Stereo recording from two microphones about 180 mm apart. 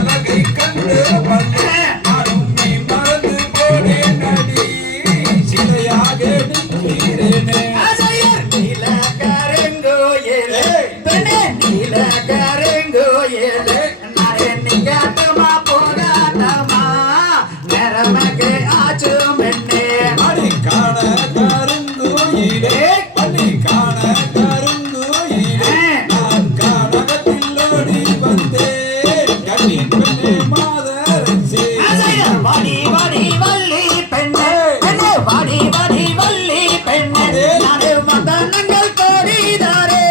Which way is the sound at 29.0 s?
40° left (ahead or behind).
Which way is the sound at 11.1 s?
50° left (ahead or behind).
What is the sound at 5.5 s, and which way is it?
Music, 65° left (ahead or behind).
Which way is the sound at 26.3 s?
40° left (ahead or behind).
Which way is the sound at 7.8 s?
60° left (ahead or behind).